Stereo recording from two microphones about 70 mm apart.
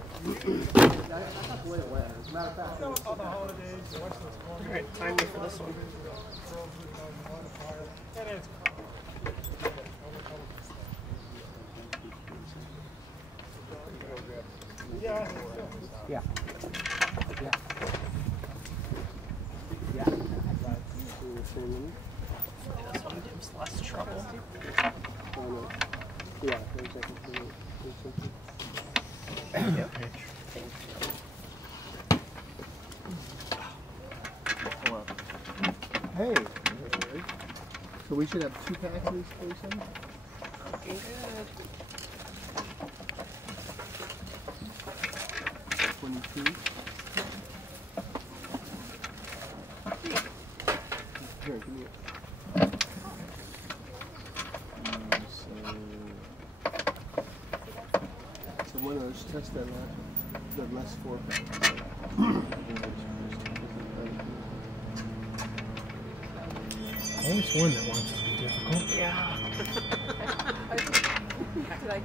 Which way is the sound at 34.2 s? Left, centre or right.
Centre.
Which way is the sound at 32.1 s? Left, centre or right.
Left.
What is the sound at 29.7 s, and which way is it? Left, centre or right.
Speech, centre.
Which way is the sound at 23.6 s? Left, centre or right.
Centre.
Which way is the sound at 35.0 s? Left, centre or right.
Centre.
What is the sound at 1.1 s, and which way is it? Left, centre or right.
Speech, right.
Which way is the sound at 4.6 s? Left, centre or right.
Centre.